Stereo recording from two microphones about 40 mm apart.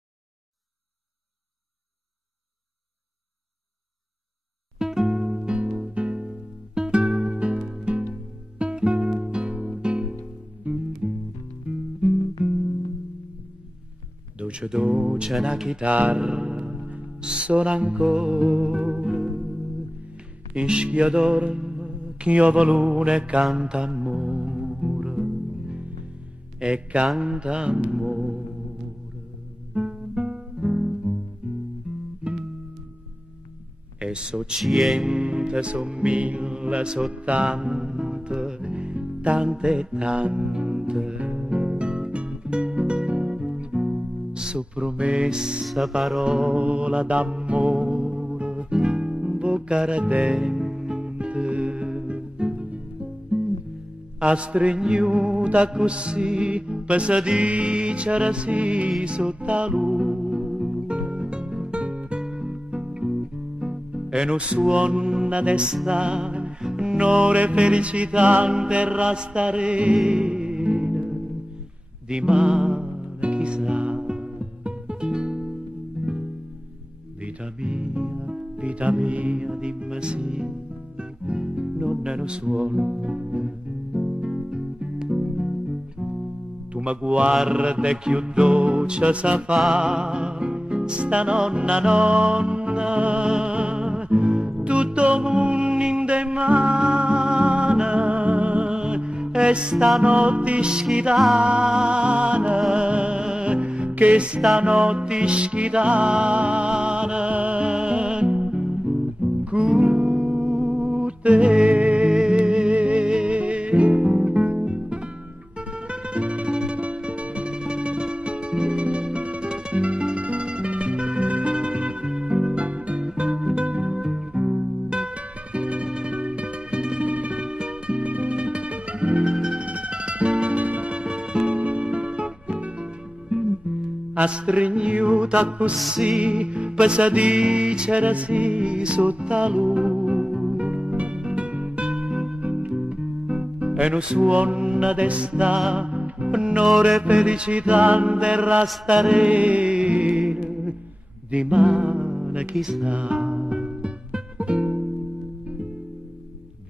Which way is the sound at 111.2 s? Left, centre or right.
Right.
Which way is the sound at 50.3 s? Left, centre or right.
Centre.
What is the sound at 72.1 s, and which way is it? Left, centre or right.
Mantra, right.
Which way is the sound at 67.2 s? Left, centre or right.
Right.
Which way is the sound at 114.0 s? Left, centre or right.
Centre.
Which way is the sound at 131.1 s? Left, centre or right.
Right.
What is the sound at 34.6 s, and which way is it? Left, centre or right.
Speech, centre.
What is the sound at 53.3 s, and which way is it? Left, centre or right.
Music, right.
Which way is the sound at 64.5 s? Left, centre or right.
Right.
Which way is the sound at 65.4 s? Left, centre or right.
Right.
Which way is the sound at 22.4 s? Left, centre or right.
Right.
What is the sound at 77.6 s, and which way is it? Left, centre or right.
Music, right.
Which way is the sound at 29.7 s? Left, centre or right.
Right.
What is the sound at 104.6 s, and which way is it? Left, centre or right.
Music, right.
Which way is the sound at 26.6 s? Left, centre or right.
Right.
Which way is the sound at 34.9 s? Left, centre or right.
Right.